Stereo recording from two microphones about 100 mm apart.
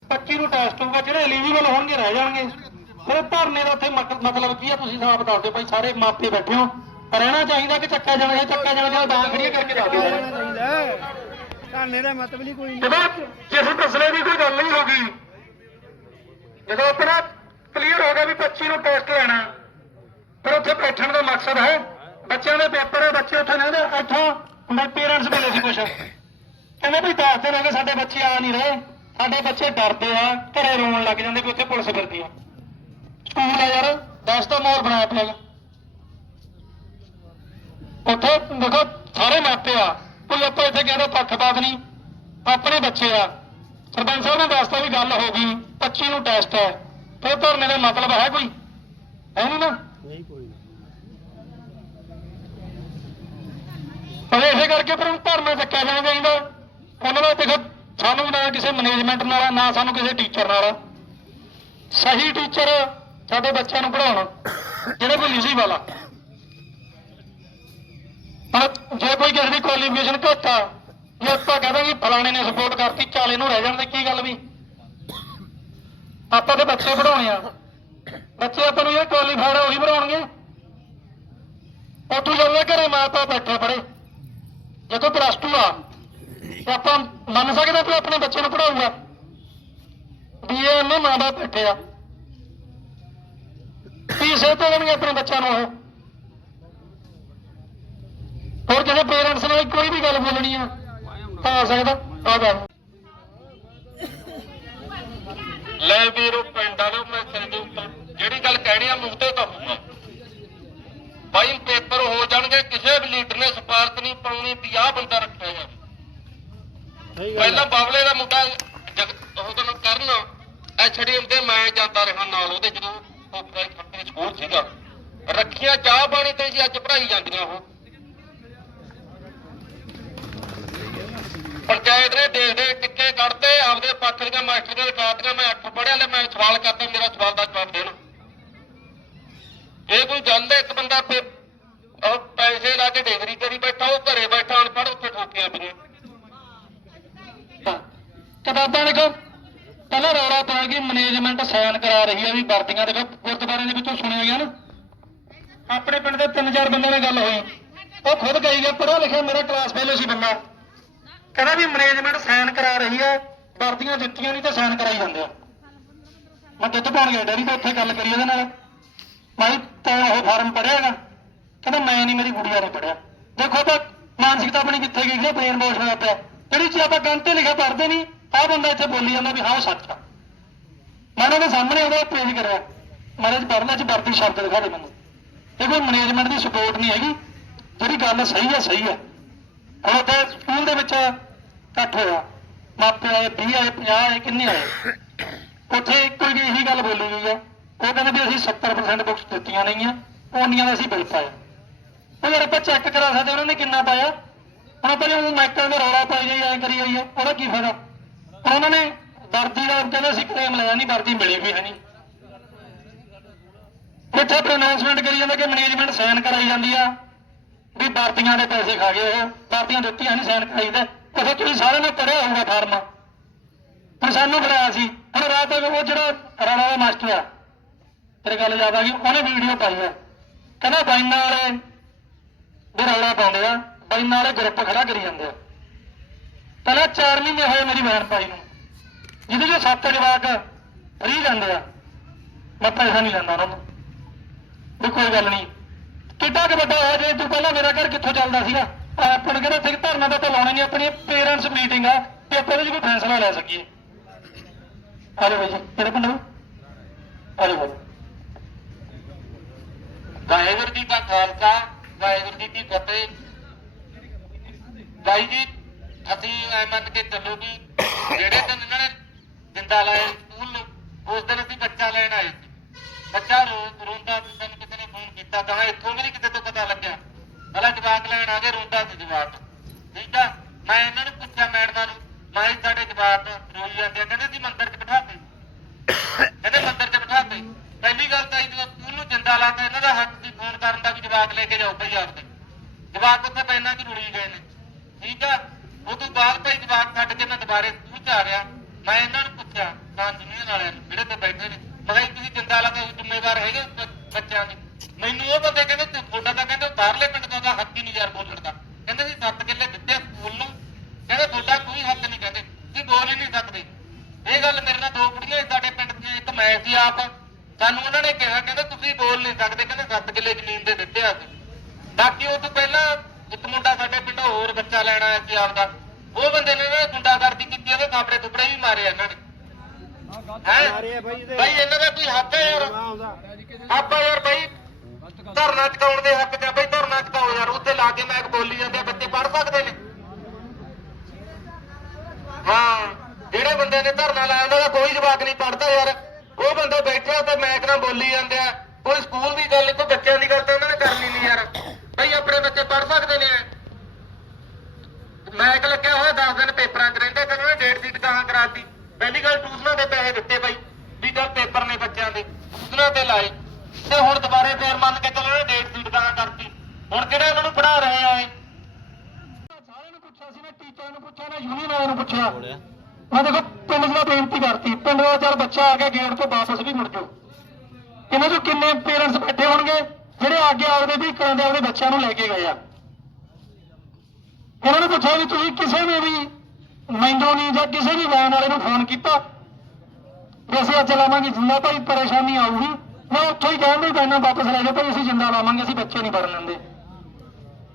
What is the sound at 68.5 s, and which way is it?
A man's voice, 5° right (ahead or behind).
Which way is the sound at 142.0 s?
5° right (ahead or behind).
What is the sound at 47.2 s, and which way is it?
A man's voice, 15° right (ahead or behind).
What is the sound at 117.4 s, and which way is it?
A man's voice, 5° right (ahead or behind).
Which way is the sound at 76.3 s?
15° right (ahead or behind).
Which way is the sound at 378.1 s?
20° right (ahead or behind).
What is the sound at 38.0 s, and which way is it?
A man's voice, 5° right (ahead or behind).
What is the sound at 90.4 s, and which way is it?
A man's voice, 5° right (ahead or behind).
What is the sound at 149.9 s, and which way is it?
Speech, centre (ahead or behind).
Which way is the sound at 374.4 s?
15° right (ahead or behind).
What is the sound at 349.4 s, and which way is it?
Speech, 20° right (ahead or behind).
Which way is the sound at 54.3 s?
10° right (ahead or behind).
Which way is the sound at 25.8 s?
5° right (ahead or behind).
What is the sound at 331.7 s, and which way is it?
Speech, centre (ahead or behind).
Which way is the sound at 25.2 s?
25° right (ahead or behind).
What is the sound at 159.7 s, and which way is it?
A man's voice, 5° left (ahead or behind).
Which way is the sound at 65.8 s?
20° right (ahead or behind).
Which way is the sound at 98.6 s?
Centre (ahead or behind).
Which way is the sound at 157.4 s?
10° right (ahead or behind).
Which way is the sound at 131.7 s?
5° right (ahead or behind).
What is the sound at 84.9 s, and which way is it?
A man's voice, 5° right (ahead or behind).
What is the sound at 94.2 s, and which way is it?
A man's voice, 5° right (ahead or behind).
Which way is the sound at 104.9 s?
10° right (ahead or behind).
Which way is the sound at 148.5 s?
Centre (ahead or behind).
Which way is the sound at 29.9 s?
20° right (ahead or behind).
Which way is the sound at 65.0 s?
Centre (ahead or behind).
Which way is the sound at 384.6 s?
20° right (ahead or behind).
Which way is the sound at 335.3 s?
Centre (ahead or behind).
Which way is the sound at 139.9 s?
5° right (ahead or behind).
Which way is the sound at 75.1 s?
25° right (ahead or behind).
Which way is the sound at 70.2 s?
5° right (ahead or behind).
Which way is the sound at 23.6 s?
20° left (ahead or behind).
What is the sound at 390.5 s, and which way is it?
A man's voice, 20° right (ahead or behind).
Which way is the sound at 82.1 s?
10° right (ahead or behind).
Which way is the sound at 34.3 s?
25° right (ahead or behind).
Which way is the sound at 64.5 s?
25° right (ahead or behind).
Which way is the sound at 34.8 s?
15° right (ahead or behind).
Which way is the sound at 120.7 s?
Centre (ahead or behind).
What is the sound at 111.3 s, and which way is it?
A man's voice, 5° right (ahead or behind).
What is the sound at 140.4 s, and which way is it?
Music, 5° right (ahead or behind).